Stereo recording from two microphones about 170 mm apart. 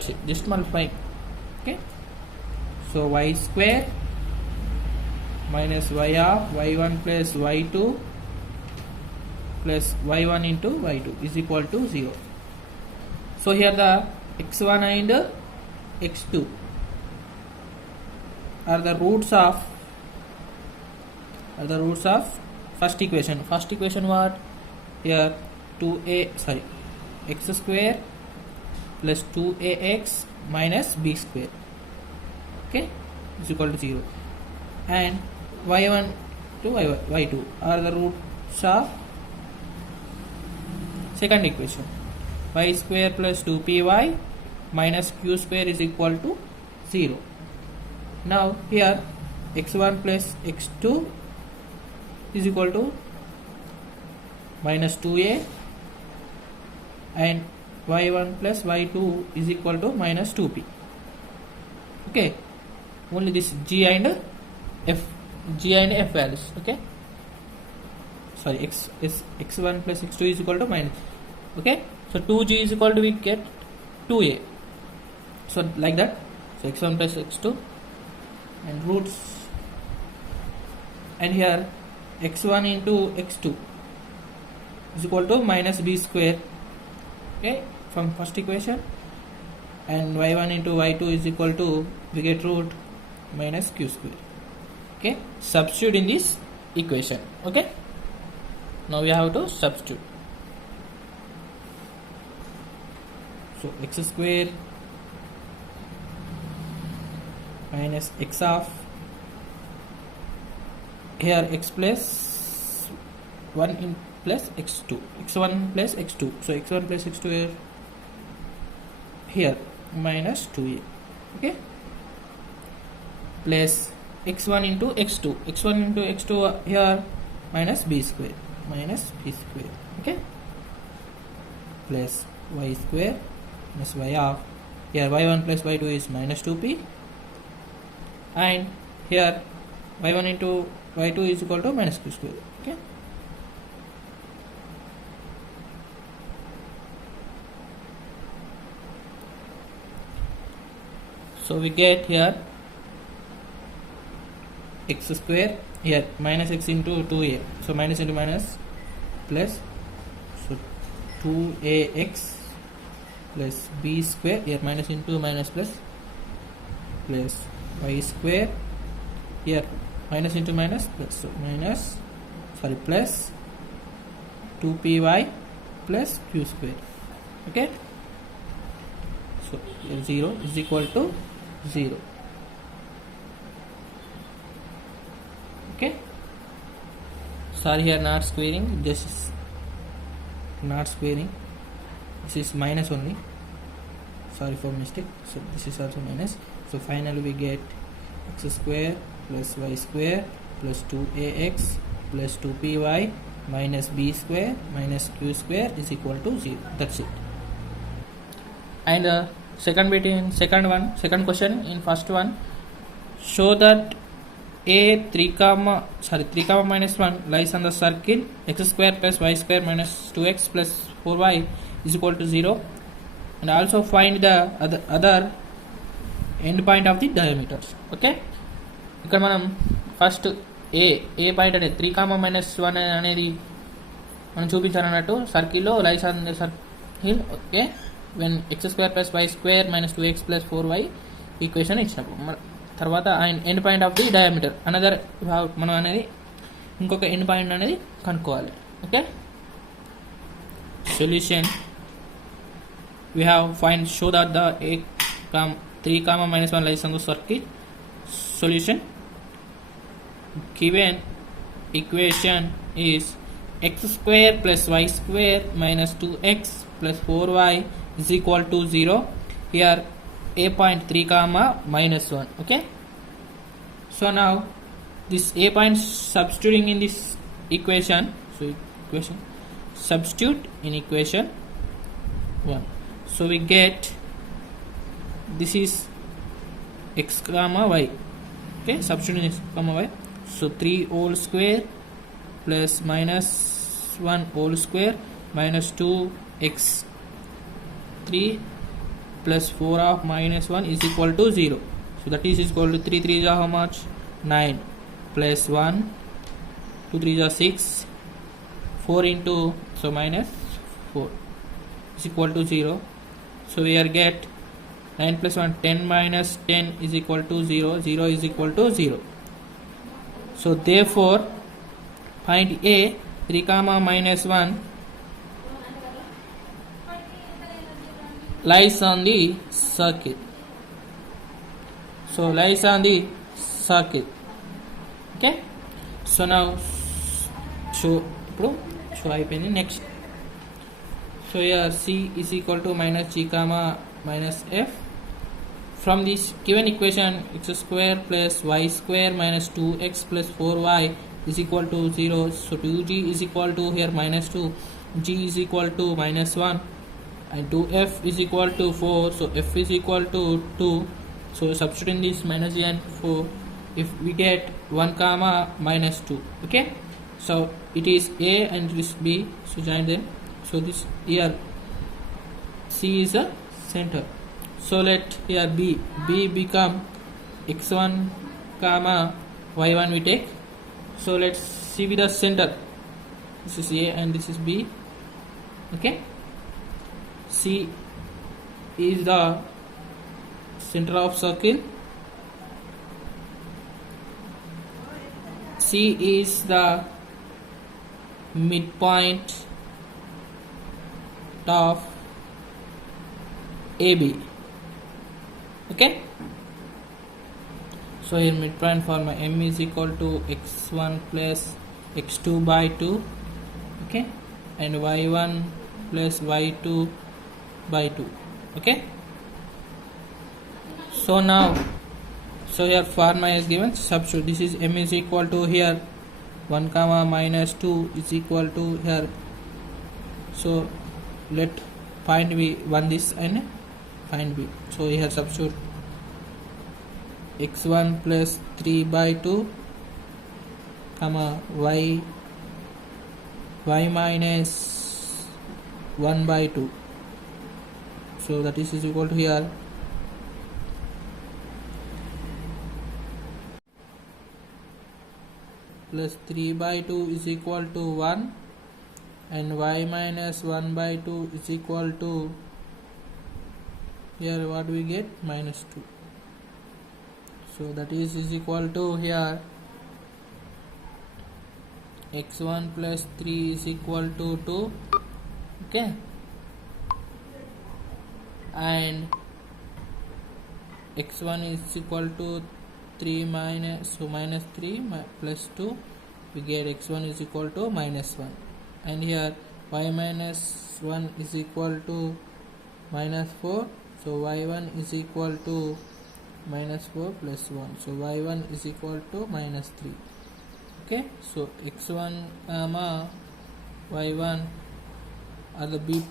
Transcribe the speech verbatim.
just multiply. Okay, so y square minus y of y one plus y two plus y one into y two is equal to zero. So here the x one and x two are the roots of are the roots of first equation. First equation what? Here two a sorry x square plus two a x minus b square, okay, is equal to zero, and y one to y two are the roots of second equation. Y square plus two p y minus q square is equal to zero. Now here x one plus x two is equal to minus two a, and y one plus y two is equal to minus two p. Okay, only this g and f g and f values. Okay, sorry, x is x one plus x two is equal to minus. Okay, so two g is equal to, we get two a, so like that. So x one plus x two and roots, and here x one into x two is equal to minus b square, okay, from first equation, and y one into y two is equal to, we get root minus q square. Okay, substitute in this equation. Okay, now we have to substitute. So x square minus x of, here x plus one in plus x two, x one plus x two, so x one plus x two here, here minus two a, okay, plus x one into x two, x one into x two here minus b square, minus b square, okay, plus y square minus y of, here y one plus y two is minus two p, and here y one into y two is equal to minus q square. Okay, so we get here x square, here minus x into two a, so minus into minus plus, so two a x plus b square, here minus into minus plus, plus y square, here minus into minus plus, so minus sorry plus two p y plus q square. Okay, so here zero is equal to zero. Okay, sorry, here not squaring, just not squaring, this is minus only, sorry for mistake, so this is also minus. So finally we get x square plus y square plus two a x plus two p y minus b square minus q square is equal to zero. That's it. And uh, second bit in second one, second question in first one, show that a three comma sorry three comma minus one lies on the circle x square plus y square minus two x plus four y is equal to zero, and also find the other other end point of the diameters. Okay, ఇక్కడ మనం first ఏ ఏ point అనేది three comma minus one అనేది మనం చూపించాలన్నట్టు సర్కిల్లో lies on the circle. Okay, when X square plus y square minus two X plus four y equation ఇచ్చినప్పుడు తర్వాత end point of the diameter another మనం అనేది ఇంకొక ఎండ్ పాయింట్ అనేది కనుక్కోవాలి. Okay, solution we have find show that the a three comma minus one lies on the circle. Solution: given equation is x square plus y square minus two x plus four y is equal to zero. Here a point three comma minus one. Okay, so now this a point substituting in this equation, so equation substitute in equation one, so we get this is x comma y. Okay, substituting x comma y, so three whole square plus minus one whole square minus two x three plus four of minus one is equal to zero. So that is equal to three threes are how much? nine plus one, two threes are six, four into, so minus four is equal to zero. So we are get nine plus one, ten minus ten is equal to zero, zero is equal to zero. So therefore point A, three comma minus one lies on the circle. So lies on the circle. Okay, so now show show అయిపోయింది. Next, so here C is equal to minus G comma minus F. From this given equation, x square plus y square minus two x plus four y is equal to zero. So two G is equal to here minus two, G is equal to minus one, and two F is equal to four. So F is equal to two. So substituting this minus G and four, if we get one comma minus two. Okay, so it is A and this B, so join them. So this here C is a center, so let here B B become x one comma y one we take. So let's C be the center. This is A and this is B. Okay, C is the center of circle, C is the midpoint of A B. Okay, so here midpoint for my M is equal to x one plus x two by two. Okay, and y one plus y two by two. Okay, so now, so here formula is given, substitute this is M is equal to here one comma minus two is equal to here, so let find B one this and find B. So here substitute x one plus three by two comma y y minus one by two, so that is, is equal to here plus three by two is equal to one, and y minus one by two is equal to here what we get minus two. So that is is equal to here x one plus three is equal to two. Okay, and x one is equal to three minus, so minus three plus two, we get x one is equal to minus one, and here y minus one is equal to minus four, so y one is equal to minus four plus one, so y one is equal to minus three. Okay, so x one comma y one are the B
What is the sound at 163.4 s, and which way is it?
Speech, 50° right (ahead or behind).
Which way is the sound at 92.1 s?
45° right (ahead or behind).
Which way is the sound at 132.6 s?
45° right (ahead or behind).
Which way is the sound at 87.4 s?
40° right (ahead or behind).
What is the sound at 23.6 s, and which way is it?
Speech, 30° right (ahead or behind).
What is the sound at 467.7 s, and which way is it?
Speech, 30° right (ahead or behind).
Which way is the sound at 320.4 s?
40° right (ahead or behind).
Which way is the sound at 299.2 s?
40° right (ahead or behind).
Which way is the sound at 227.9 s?
30° right (ahead or behind).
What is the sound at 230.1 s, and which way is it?
Speech, 25° right (ahead or behind).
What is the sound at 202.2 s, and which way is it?
Speech, 50° right (ahead or behind).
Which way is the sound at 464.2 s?
35° right (ahead or behind).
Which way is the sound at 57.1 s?
45° right (ahead or behind).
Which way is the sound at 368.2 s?
35° right (ahead or behind).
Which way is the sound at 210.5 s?
40° right (ahead or behind).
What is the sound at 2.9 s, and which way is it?
Speech, 50° right (ahead or behind).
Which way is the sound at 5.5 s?
45° right (ahead or behind).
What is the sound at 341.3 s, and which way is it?
Speech, 40° right (ahead or behind).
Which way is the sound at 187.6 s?
35° right (ahead or behind).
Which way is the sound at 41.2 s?
40° right (ahead or behind).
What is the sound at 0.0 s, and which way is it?
Speech, 30° right (ahead or behind).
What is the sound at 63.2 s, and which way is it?
Speech, 45° right (ahead or behind).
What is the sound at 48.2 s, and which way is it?
Speech, 55° right (ahead or behind).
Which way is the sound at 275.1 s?
40° right (ahead or behind).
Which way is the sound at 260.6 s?
45° right (ahead or behind).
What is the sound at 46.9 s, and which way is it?
Speech, 55° right (ahead or behind).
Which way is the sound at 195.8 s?
40° right (ahead or behind).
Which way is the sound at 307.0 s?
40° right (ahead or behind).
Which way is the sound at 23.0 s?
50° right (ahead or behind).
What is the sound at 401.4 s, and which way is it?
Speech, 35° right (ahead or behind).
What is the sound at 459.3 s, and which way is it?
Speech, 30° right (ahead or behind).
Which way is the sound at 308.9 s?
35° right (ahead or behind).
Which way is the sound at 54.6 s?
50° right (ahead or behind).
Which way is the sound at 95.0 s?
50° right (ahead or behind).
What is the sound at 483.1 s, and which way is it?
Speech, 30° right (ahead or behind).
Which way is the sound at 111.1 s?
40° right (ahead or behind).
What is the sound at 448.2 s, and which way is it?
Speech, 35° right (ahead or behind).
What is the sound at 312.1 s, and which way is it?
Speech, 40° right (ahead or behind).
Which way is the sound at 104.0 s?
50° right (ahead or behind).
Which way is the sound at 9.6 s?
50° right (ahead or behind).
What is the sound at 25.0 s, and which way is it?
Speech, 50° right (ahead or behind).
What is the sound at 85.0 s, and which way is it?
Speech, 50° right (ahead or behind).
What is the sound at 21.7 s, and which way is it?
Speech, 45° right (ahead or behind).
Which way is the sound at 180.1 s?
45° right (ahead or behind).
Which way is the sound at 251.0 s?
40° right (ahead or behind).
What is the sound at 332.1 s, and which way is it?
Speech, 30° right (ahead or behind).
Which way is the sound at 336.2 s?
40° right (ahead or behind).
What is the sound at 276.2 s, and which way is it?
Speech, 50° right (ahead or behind).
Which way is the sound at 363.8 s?
40° right (ahead or behind).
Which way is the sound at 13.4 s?
50° right (ahead or behind).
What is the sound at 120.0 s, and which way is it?
Speech, 45° right (ahead or behind).